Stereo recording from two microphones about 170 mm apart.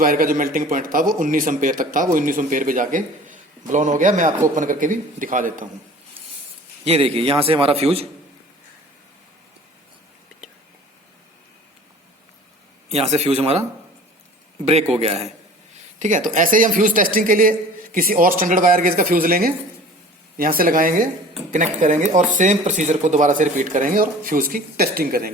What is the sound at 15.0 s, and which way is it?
A man's voice, 40° right (ahead or behind).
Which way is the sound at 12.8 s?
40° right (ahead or behind).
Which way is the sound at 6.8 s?
35° right (ahead or behind).